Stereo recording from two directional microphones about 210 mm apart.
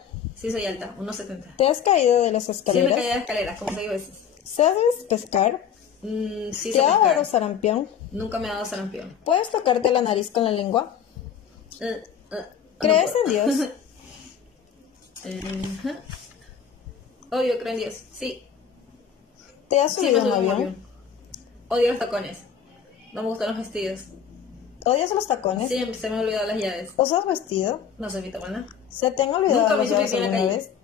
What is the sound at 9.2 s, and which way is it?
Speech, 25° left (ahead or behind).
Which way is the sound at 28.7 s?
25° left (ahead or behind).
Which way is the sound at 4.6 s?
30° left (ahead or behind).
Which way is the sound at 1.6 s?
30° left (ahead or behind).